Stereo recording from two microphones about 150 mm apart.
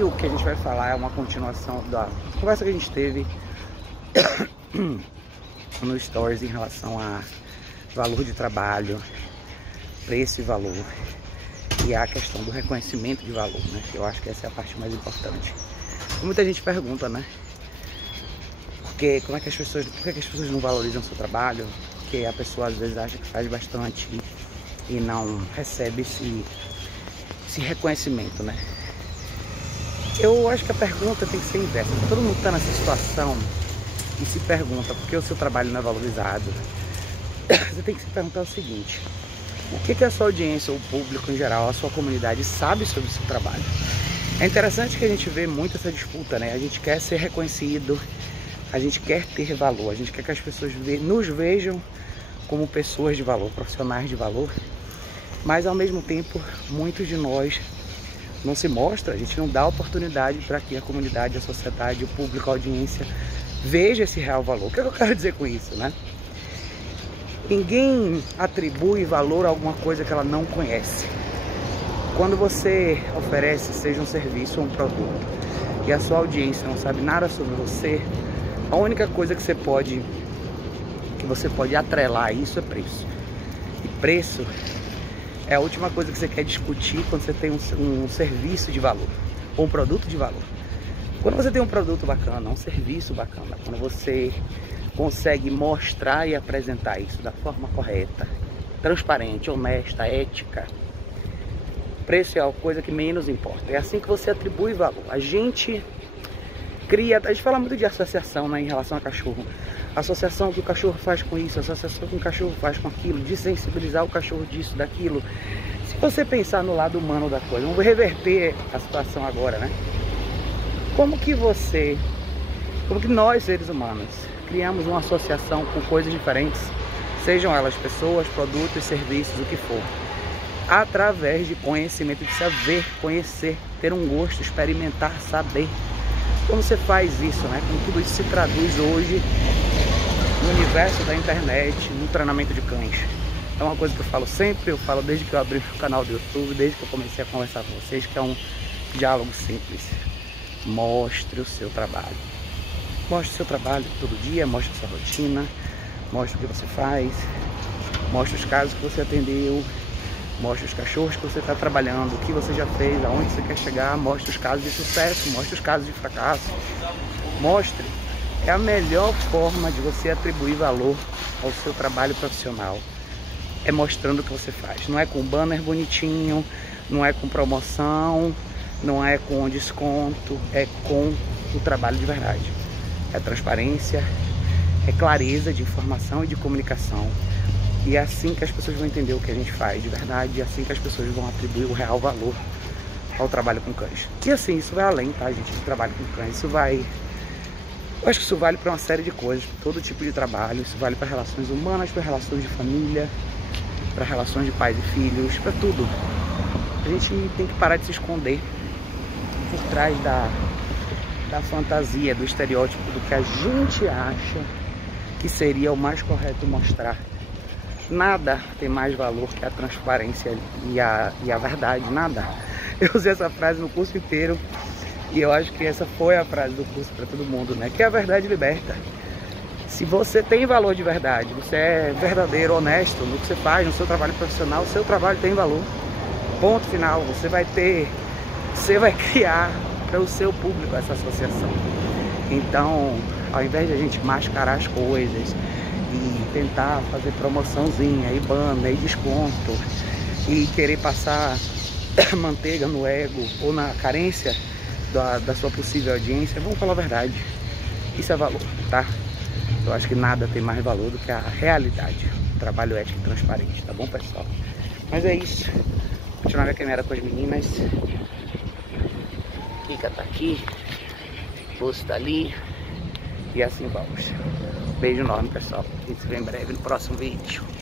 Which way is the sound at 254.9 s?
10° right (ahead or behind).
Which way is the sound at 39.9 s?
15° right (ahead or behind).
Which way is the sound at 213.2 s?
25° right (ahead or behind).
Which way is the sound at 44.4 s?
10° right (ahead or behind).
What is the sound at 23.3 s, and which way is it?
Speech, 10° right (ahead or behind).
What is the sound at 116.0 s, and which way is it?
Speech, 15° right (ahead or behind).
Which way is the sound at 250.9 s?
5° right (ahead or behind).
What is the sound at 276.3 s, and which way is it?
Speech, centre (ahead or behind).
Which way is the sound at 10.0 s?
15° right (ahead or behind).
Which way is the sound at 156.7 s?
10° right (ahead or behind).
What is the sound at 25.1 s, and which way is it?
Speech, 10° right (ahead or behind).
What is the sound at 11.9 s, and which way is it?
Speech, 10° right (ahead or behind).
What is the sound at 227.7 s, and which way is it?
Speech, 10° right (ahead or behind).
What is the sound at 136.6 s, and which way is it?
Speech, 15° right (ahead or behind).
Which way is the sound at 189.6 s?
10° right (ahead or behind).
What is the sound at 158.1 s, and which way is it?
Speech, 10° right (ahead or behind).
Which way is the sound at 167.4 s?
15° right (ahead or behind).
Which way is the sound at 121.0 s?
20° right (ahead or behind).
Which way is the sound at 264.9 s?
10° right (ahead or behind).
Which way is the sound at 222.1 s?
15° right (ahead or behind).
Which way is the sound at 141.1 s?
10° right (ahead or behind).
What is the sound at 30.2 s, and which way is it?
Speech, 10° right (ahead or behind).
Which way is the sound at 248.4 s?
15° right (ahead or behind).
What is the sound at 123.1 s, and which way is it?
Speech, 15° right (ahead or behind).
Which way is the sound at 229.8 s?
15° right (ahead or behind).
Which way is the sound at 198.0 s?
10° right (ahead or behind).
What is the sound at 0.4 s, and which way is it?
Speech, 15° right (ahead or behind).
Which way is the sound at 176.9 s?
10° right (ahead or behind).